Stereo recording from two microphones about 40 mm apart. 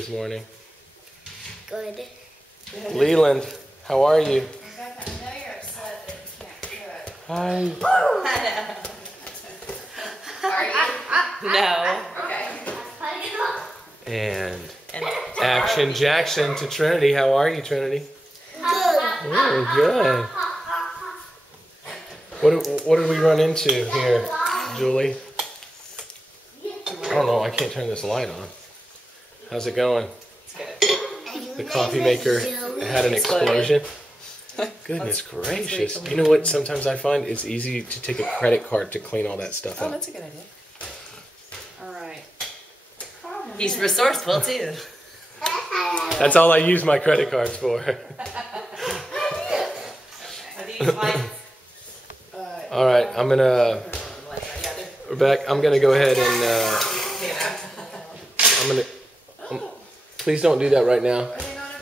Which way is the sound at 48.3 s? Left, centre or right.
Centre.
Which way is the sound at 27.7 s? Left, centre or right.
Centre.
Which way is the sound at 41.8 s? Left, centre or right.
Centre.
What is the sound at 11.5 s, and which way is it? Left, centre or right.
Speech, centre.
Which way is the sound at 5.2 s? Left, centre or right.
Left.